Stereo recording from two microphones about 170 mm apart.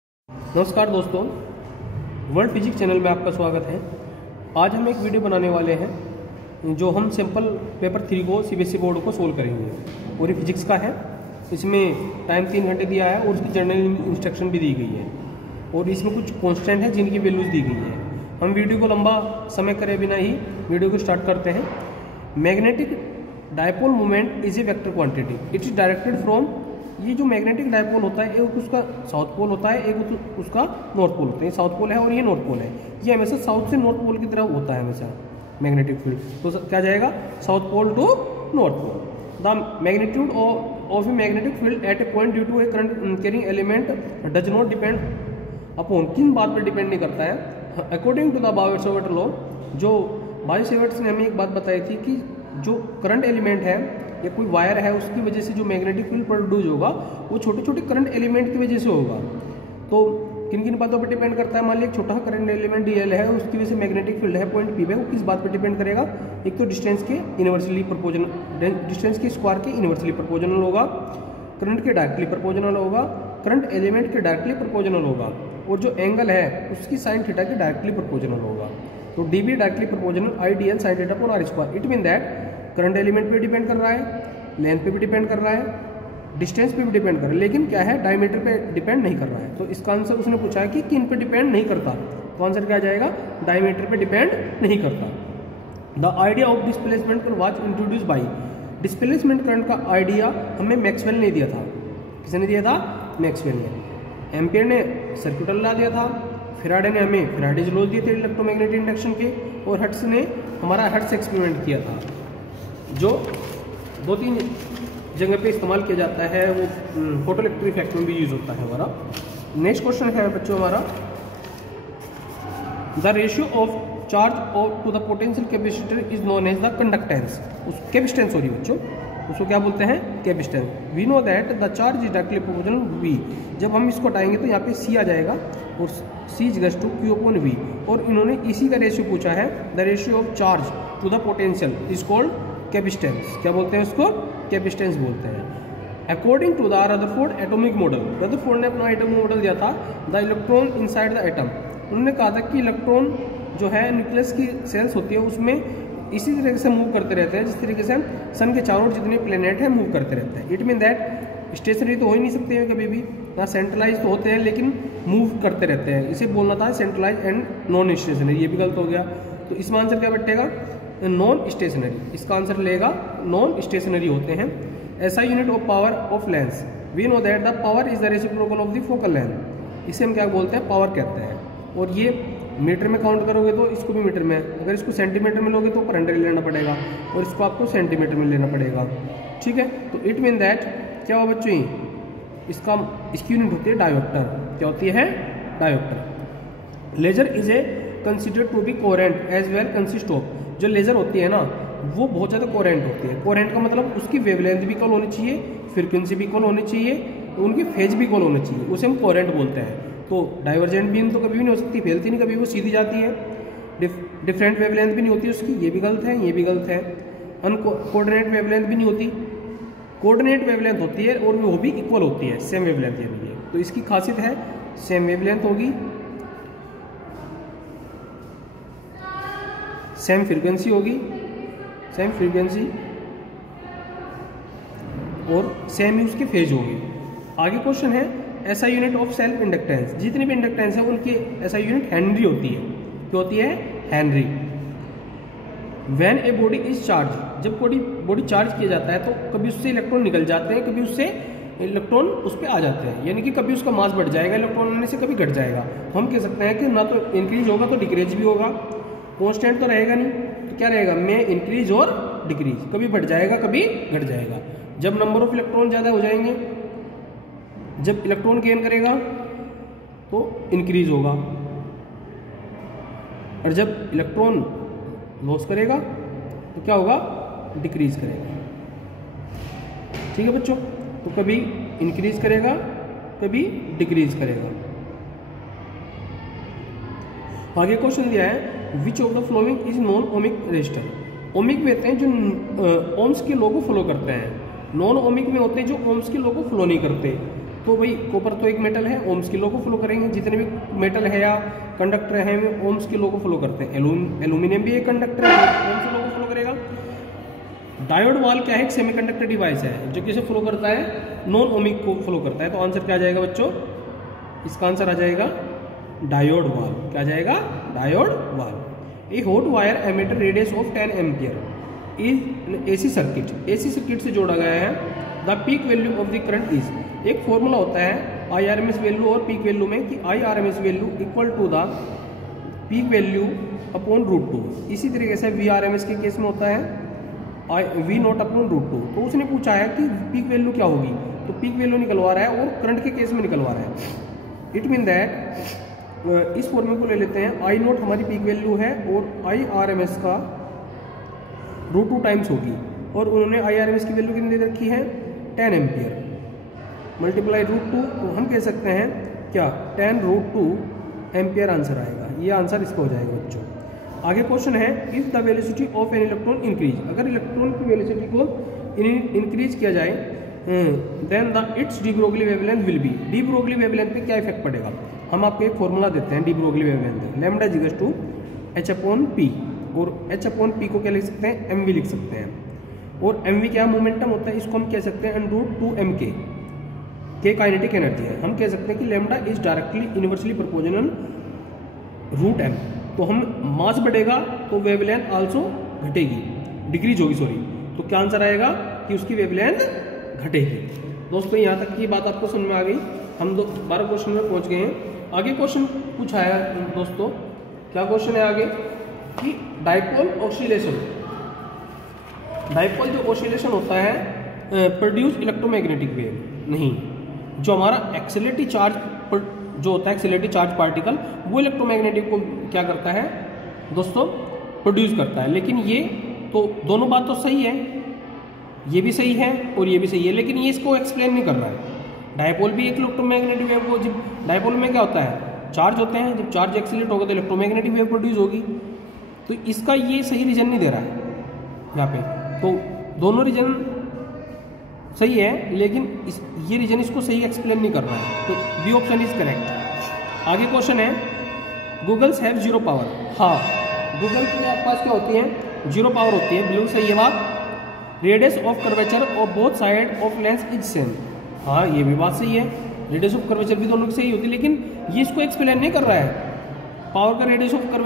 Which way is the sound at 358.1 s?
60° left (ahead or behind).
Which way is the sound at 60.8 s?
55° left (ahead or behind).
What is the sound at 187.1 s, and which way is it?
A man's voice, 60° left (ahead or behind).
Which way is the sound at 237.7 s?
55° left (ahead or behind).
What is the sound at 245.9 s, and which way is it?
A woman's voice, 60° left (ahead or behind).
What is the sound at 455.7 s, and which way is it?
A woman's voice, 35° left (ahead or behind).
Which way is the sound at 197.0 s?
50° left (ahead or behind).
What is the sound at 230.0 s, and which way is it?
A man's voice, 60° left (ahead or behind).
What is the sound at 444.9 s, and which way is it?
A woman's voice, 40° left (ahead or behind).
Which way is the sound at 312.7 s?
65° left (ahead or behind).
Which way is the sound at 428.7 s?
35° left (ahead or behind).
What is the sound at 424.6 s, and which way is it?
A woman's voice, 30° left (ahead or behind).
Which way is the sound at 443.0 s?
35° left (ahead or behind).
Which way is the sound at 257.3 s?
55° left (ahead or behind).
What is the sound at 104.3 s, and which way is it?
A man's voice, 55° left (ahead or behind).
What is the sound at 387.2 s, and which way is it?
A man's voice, 65° left (ahead or behind).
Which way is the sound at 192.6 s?
55° left (ahead or behind).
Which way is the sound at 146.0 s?
60° left (ahead or behind).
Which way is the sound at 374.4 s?
60° left (ahead or behind).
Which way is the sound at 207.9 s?
55° left (ahead or behind).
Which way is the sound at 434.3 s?
35° left (ahead or behind).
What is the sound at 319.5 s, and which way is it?
Speech, 60° left (ahead or behind).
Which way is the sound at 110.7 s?
55° left (ahead or behind).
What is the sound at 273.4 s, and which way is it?
A man's voice, 55° left (ahead or behind).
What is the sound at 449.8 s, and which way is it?
Music, 40° left (ahead or behind).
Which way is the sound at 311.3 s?
50° left (ahead or behind).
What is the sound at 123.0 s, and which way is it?
Speech, 50° left (ahead or behind).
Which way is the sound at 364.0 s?
60° left (ahead or behind).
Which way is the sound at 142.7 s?
60° left (ahead or behind).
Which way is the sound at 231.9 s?
60° left (ahead or behind).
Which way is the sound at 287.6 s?
55° left (ahead or behind).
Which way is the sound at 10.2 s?
55° left (ahead or behind).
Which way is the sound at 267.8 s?
55° left (ahead or behind).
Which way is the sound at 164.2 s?
60° left (ahead or behind).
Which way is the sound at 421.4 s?
35° left (ahead or behind).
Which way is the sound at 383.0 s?
60° left (ahead or behind).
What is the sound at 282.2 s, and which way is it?
A woman's voice, 55° left (ahead or behind).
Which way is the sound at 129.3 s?
60° left (ahead or behind).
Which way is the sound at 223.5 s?
60° left (ahead or behind).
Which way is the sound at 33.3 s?
55° left (ahead or behind).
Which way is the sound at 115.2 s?
50° left (ahead or behind).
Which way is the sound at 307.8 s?
55° left (ahead or behind).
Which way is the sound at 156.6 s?
55° left (ahead or behind).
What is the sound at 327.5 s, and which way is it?
A man's voice, 60° left (ahead or behind).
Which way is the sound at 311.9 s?
35° left (ahead or behind).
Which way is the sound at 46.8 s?
55° left (ahead or behind).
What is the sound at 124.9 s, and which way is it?
Speech, 50° left (ahead or behind).